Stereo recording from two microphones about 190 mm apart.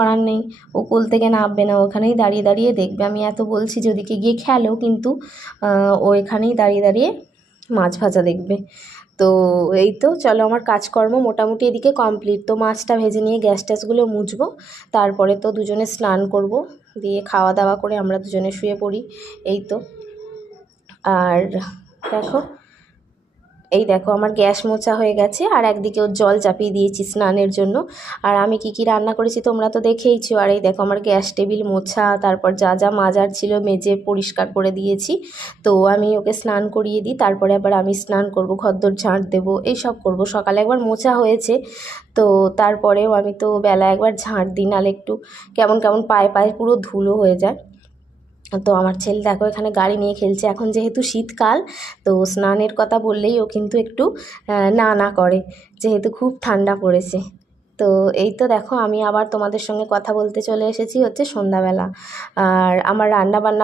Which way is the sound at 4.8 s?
25° left (ahead or behind).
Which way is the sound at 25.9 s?
15° left (ahead or behind).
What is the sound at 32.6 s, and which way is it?
A woman's voice, 20° left (ahead or behind).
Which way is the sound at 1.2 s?
10° left (ahead or behind).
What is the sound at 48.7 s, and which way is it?
A woman's voice, 15° left (ahead or behind).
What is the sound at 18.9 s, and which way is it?
Speech, 35° right (ahead or behind).